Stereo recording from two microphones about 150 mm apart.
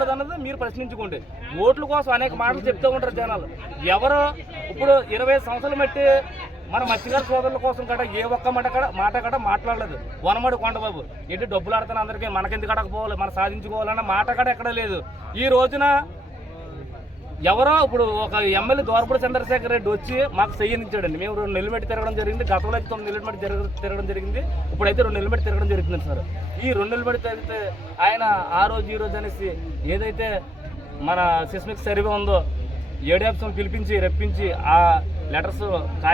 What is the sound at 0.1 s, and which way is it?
Speech, 20° right (ahead or behind).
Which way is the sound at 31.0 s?
15° right (ahead or behind).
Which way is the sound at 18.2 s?
15° right (ahead or behind).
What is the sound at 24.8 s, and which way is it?
Speech, 15° right (ahead or behind).